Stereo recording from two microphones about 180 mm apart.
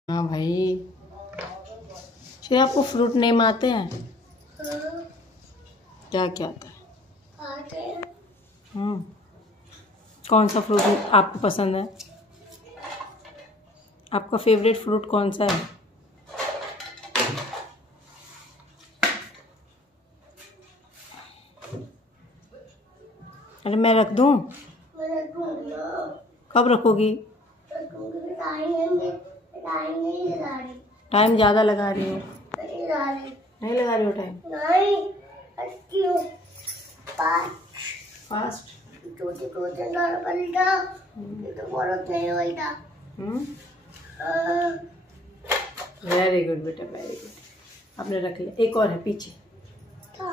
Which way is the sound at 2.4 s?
25° left (ahead or behind).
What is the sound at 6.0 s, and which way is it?
Speech, 25° left (ahead or behind).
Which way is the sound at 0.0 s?
20° left (ahead or behind).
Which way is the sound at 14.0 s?
30° left (ahead or behind).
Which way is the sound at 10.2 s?
35° left (ahead or behind).